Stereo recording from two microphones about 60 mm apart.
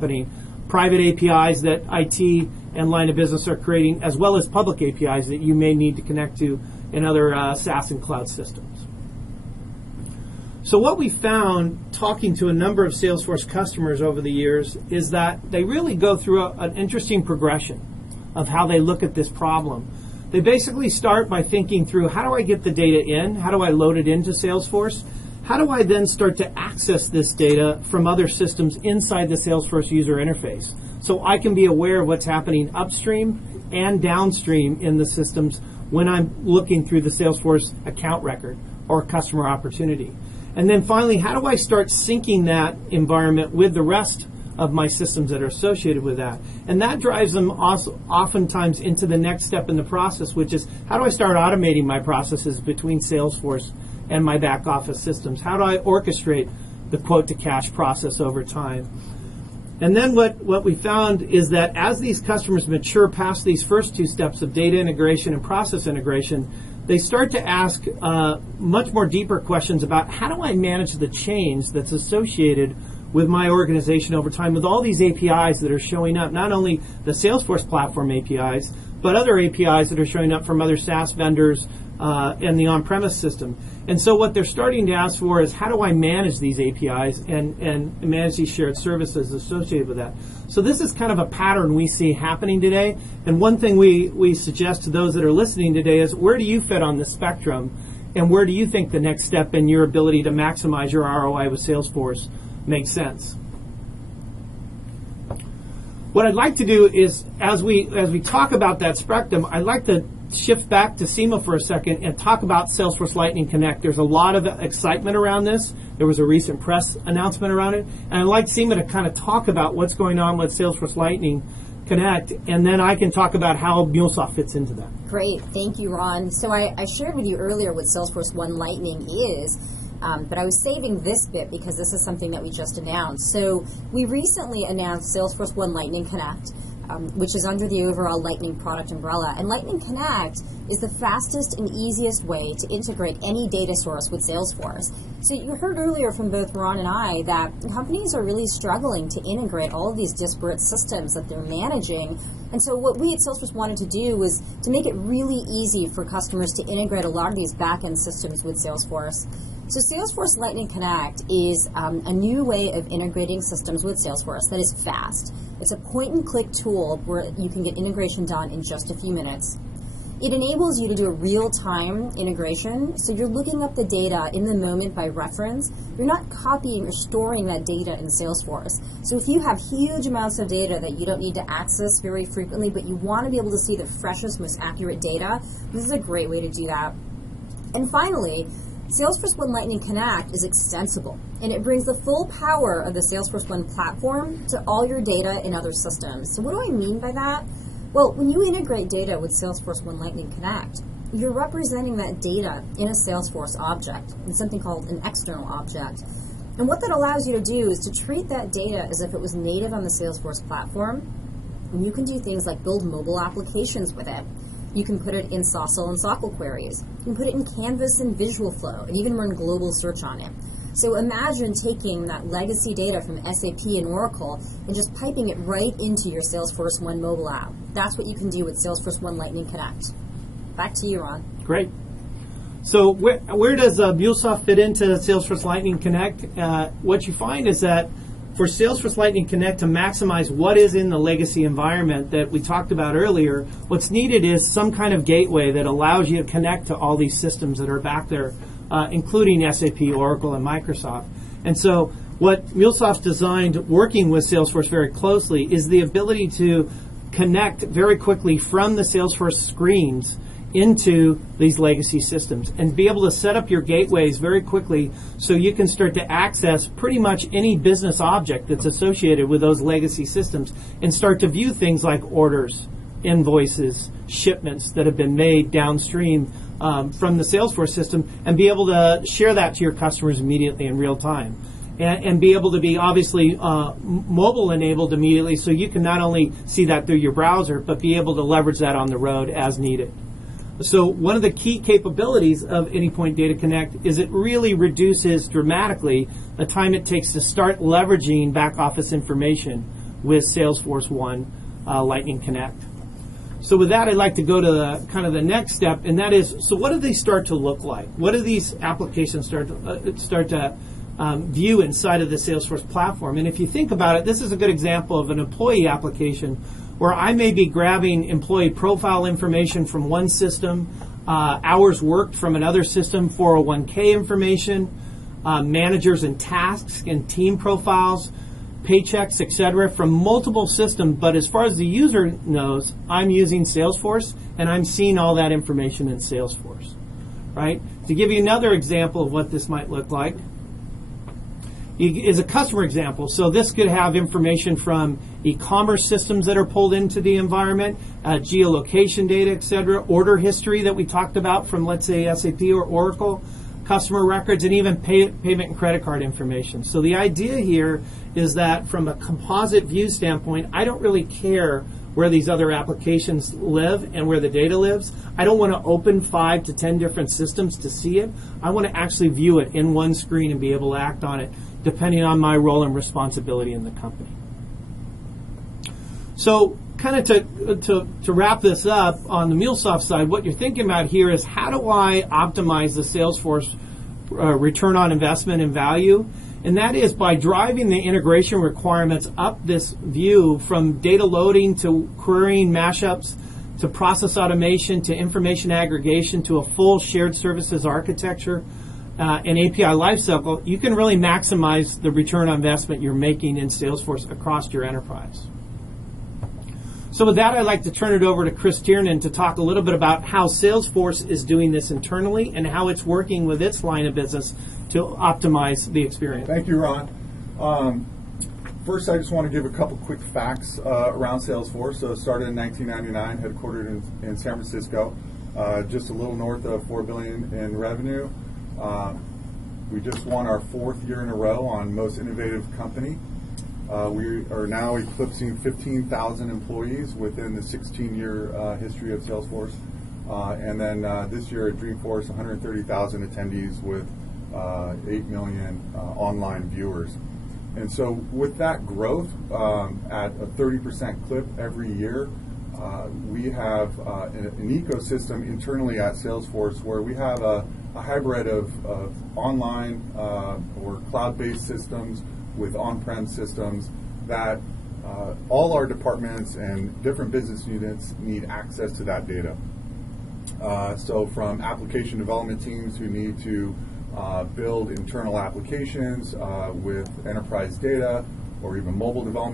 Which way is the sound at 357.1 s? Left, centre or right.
Centre.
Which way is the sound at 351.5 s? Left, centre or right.
Centre.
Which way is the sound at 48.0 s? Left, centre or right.
Right.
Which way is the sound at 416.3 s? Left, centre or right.
Left.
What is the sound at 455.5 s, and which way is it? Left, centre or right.
Speech, left.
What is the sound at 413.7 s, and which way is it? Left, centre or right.
Speech, centre.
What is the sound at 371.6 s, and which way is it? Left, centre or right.
Speech, right.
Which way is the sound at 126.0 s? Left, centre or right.
Right.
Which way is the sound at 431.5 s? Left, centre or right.
Left.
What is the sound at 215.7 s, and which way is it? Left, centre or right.
A woman's voice, right.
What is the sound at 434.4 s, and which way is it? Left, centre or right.
Speech, left.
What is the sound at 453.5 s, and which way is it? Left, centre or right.
Speech, centre.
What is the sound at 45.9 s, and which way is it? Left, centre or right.
A man's voice, centre.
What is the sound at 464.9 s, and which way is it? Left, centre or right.
Speech, centre.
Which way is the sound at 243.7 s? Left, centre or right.
Right.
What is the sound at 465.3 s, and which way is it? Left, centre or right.
Speech, left.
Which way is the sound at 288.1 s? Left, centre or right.
Right.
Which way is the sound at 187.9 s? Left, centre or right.
Right.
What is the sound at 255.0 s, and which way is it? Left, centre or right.
Speech, right.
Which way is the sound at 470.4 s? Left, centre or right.
Left.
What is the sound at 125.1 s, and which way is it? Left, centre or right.
A woman's voice, right.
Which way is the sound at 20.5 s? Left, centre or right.
Right.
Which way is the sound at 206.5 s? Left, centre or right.
Right.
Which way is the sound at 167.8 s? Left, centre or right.
Right.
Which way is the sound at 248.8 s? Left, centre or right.
Right.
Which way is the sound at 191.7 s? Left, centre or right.
Right.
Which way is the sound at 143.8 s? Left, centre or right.
Right.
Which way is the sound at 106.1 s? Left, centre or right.
Right.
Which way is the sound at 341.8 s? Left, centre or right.
Right.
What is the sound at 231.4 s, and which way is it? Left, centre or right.
Speech, right.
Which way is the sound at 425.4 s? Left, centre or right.
Left.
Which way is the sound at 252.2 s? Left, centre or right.
Right.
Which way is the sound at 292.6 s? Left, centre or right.
Right.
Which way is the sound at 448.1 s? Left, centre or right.
Left.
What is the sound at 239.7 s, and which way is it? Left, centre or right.
Speech, centre.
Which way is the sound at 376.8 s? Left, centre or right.
Right.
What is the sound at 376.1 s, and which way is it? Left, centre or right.
Speech, centre.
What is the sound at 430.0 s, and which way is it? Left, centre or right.
Speech, left.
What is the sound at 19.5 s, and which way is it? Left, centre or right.
A woman's voice, centre.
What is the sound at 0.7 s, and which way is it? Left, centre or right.
A man's voice, right.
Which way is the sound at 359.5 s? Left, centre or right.
Right.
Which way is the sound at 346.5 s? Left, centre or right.
Centre.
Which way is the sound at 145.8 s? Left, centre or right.
Right.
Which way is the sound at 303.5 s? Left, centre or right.
Right.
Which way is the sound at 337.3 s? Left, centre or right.
Centre.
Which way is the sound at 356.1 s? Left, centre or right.
Right.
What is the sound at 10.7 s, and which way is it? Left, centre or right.
A man's voice, right.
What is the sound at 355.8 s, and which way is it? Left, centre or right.
Speech, centre.